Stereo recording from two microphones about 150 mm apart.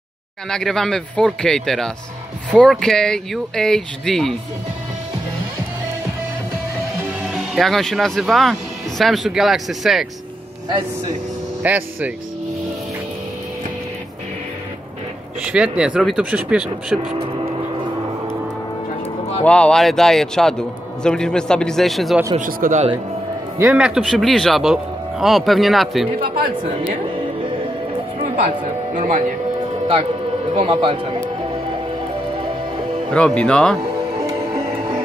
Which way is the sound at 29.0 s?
60° right (ahead or behind).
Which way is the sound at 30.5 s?
35° right (ahead or behind).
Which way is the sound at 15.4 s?
5° right (ahead or behind).